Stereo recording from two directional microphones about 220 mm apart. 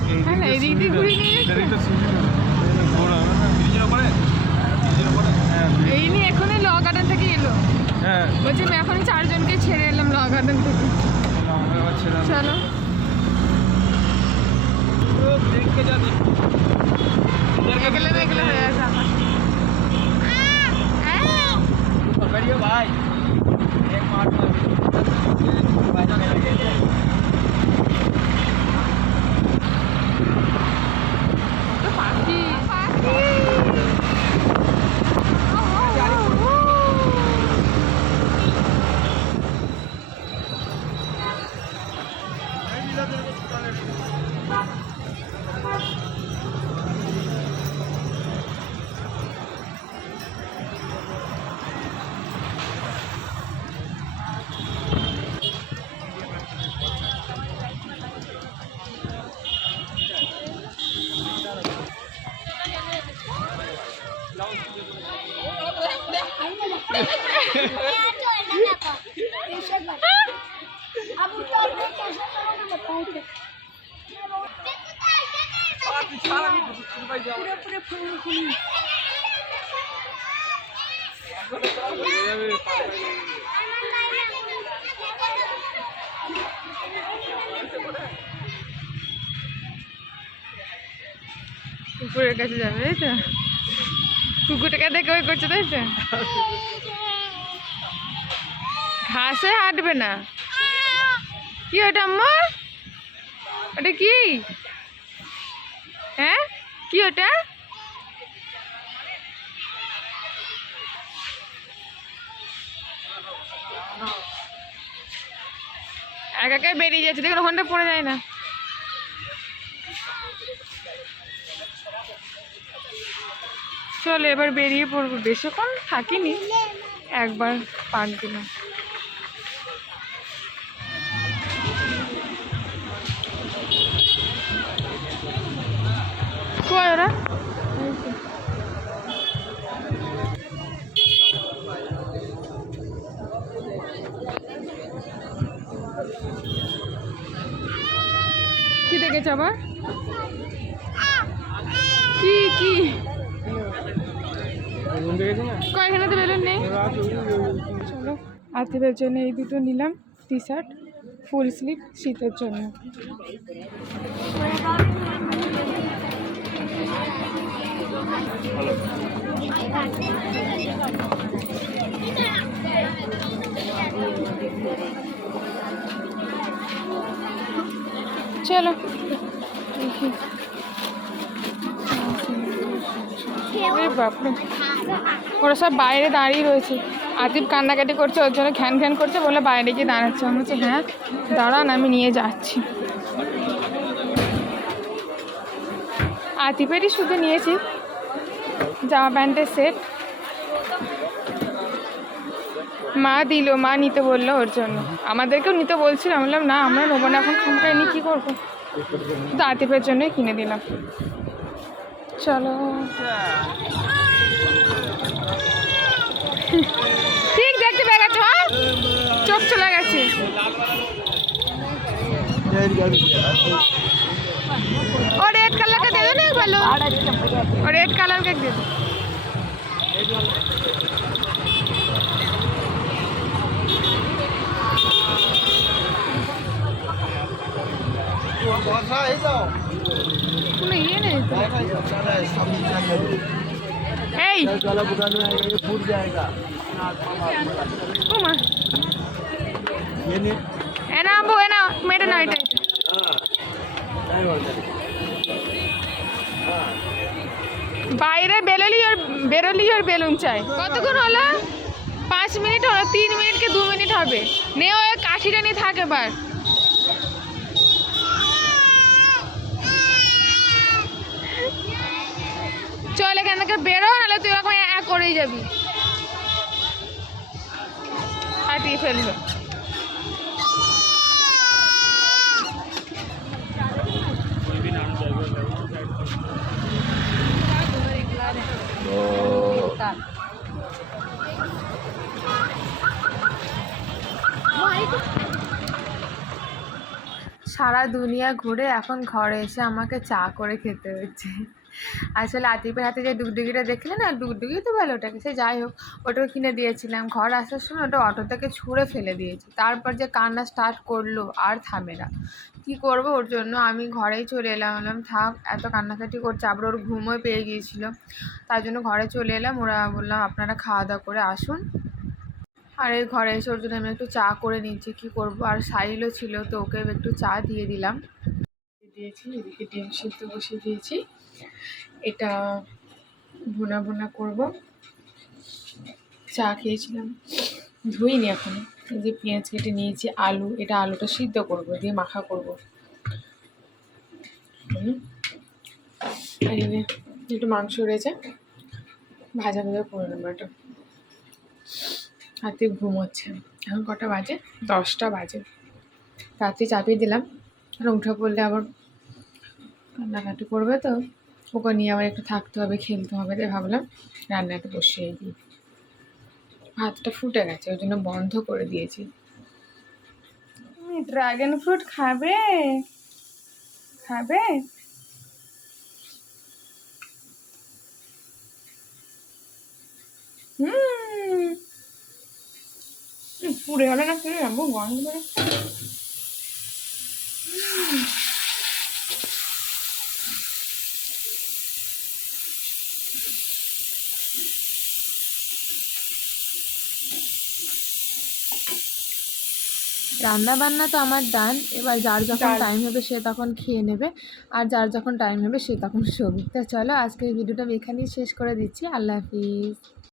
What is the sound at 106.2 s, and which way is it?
Speech, 5° right (ahead or behind).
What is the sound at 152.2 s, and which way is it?
Baby cry, 35° right (ahead or behind).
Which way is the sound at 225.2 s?
10° right (ahead or behind).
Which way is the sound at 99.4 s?
10° right (ahead or behind).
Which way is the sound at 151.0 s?
60° right (ahead or behind).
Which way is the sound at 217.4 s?
Centre (ahead or behind).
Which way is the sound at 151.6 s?
40° right (ahead or behind).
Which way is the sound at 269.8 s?
30° right (ahead or behind).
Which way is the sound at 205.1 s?
5° right (ahead or behind).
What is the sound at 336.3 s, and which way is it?
A woman's voice, centre (ahead or behind).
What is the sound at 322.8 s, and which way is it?
A woman's voice, 10° left (ahead or behind).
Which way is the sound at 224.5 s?
30° right (ahead or behind).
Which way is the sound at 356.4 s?
10° right (ahead or behind).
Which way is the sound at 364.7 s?
10° right (ahead or behind).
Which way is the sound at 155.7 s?
30° right (ahead or behind).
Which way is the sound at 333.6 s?
10° right (ahead or behind).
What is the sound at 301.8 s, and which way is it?
Speech, 15° left (ahead or behind).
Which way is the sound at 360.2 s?
10° right (ahead or behind).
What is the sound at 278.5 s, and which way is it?
Speech, 5° right (ahead or behind).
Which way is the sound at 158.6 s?
10° right (ahead or behind).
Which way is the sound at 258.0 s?
5° left (ahead or behind).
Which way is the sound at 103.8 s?
15° right (ahead or behind).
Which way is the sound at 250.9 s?
5° right (ahead or behind).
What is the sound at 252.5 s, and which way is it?
Frog, 20° left (ahead or behind).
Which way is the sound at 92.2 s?
10° right (ahead or behind).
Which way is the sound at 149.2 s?
20° right (ahead or behind).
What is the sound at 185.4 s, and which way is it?
A woman's voice, 5° left (ahead or behind).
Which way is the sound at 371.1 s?
Centre (ahead or behind).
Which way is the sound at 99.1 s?
5° right (ahead or behind).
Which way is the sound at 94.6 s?
10° right (ahead or behind).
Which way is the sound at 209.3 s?
Centre (ahead or behind).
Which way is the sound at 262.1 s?
Centre (ahead or behind).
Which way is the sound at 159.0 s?
10° right (ahead or behind).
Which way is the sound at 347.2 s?
Centre (ahead or behind).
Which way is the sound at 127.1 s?
5° right (ahead or behind).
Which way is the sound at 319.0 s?
10° left (ahead or behind).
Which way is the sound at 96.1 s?
Centre (ahead or behind).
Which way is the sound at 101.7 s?
10° right (ahead or behind).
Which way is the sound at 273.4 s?
5° right (ahead or behind).